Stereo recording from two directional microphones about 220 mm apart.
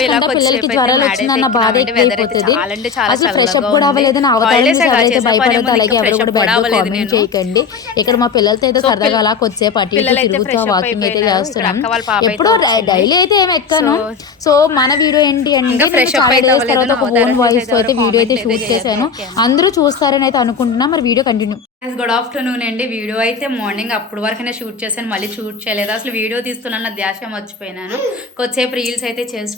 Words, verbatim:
పిల్లలకి జ్వరాలు వచ్చిందన్న బాధ ఎక్కువైపోతుంది. అసలు ఫ్రెష్ అప్ కూడా అవ్వలేదని అవతారం ఎవరైతే భయపడద్దు అలాగే ఎవరు కూడా బెడ్ కామెంట్ చేయకండి. ఇక్కడ మా పిల్లలతో అయితే సరదాగా అలా కొద్దిసేపు అటు ఇటు తిరుగుతూ వాకింగ్ అయితే చేస్తున్నాం. ఎప్పుడో డైలీ అయితే ఏమి ఎక్కాను. సో మన వీడియో ఏంటి అంటే చాలా డేస్ తర్వాత ఒక ఓన్ వాయిస్ తో అయితే వీడియో అయితే షూట్ చేశాను. అందరూ చూస్తారని అయితే అనుకుంటున్నా. మరి వీడియో కంటిన్యూ. గుడ్ ఆఫ్టర్నూన్ అండి. వీడియో అయితే మార్నింగ్ అప్పుడు వరకనే షూట్ చేశాను, మళ్ళీ షూట్ చేయలేదు. అసలు వీడియో తీస్తున్నా ధ్యాస మర్చిపోయినాను. కొద్దిసేపు రీల్స్ అయితే చేసి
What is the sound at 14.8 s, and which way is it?
A woman's voice, 15° left (ahead or behind).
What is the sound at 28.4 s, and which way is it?
A woman's voice, 5° right (ahead or behind).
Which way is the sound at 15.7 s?
10° right (ahead or behind).